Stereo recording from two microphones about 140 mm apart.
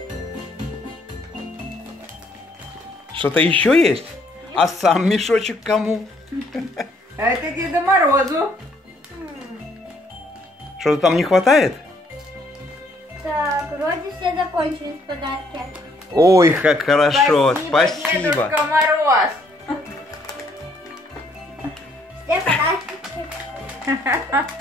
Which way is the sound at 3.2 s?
10° left (ahead or behind).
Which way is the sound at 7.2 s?
20° right (ahead or behind).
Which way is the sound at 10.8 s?
Centre (ahead or behind).